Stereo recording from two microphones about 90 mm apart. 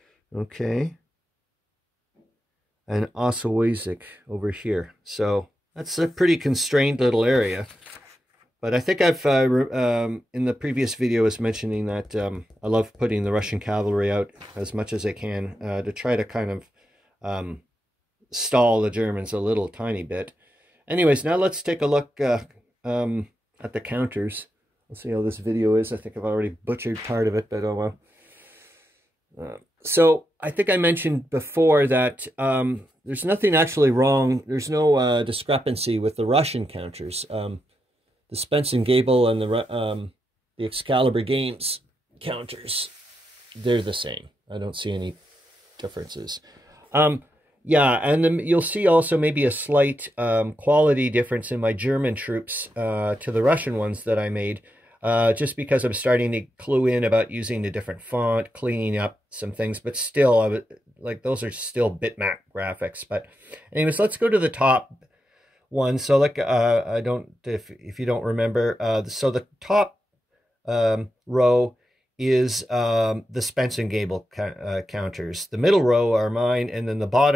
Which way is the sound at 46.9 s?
25° right (ahead or behind).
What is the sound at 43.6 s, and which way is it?
Speech, 65° right (ahead or behind).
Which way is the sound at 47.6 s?
15° right (ahead or behind).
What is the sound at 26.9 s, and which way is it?
Speech, 35° right (ahead or behind).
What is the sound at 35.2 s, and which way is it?
Speech, 90° right.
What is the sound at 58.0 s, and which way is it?
Speech, 15° right (ahead or behind).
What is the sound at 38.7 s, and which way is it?
Speech, 90° right.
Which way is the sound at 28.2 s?
20° right (ahead or behind).